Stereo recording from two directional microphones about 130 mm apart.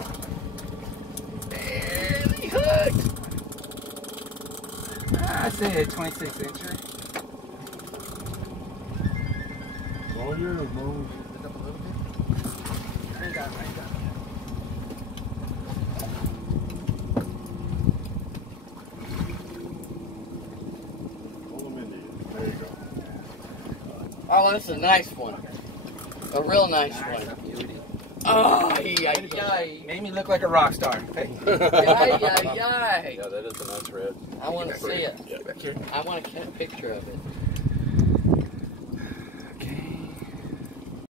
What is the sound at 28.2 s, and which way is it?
Speech, 70° left (ahead or behind).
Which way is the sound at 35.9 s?
70° left (ahead or behind).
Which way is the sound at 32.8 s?
15° right (ahead or behind).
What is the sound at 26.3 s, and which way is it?
Speech, 90° left.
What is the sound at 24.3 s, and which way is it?
Speech, 90° left.